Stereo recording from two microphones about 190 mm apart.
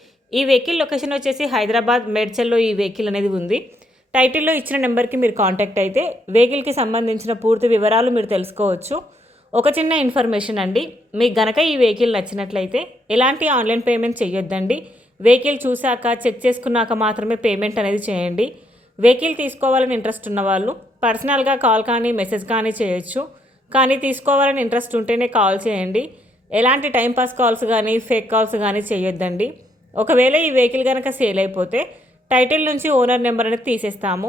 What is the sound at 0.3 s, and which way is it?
A woman's voice, centre (ahead or behind).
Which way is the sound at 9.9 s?
5° right (ahead or behind).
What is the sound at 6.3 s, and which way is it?
A woman's voice, 35° right (ahead or behind).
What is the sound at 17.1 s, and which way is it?
A woman's voice, 5° right (ahead or behind).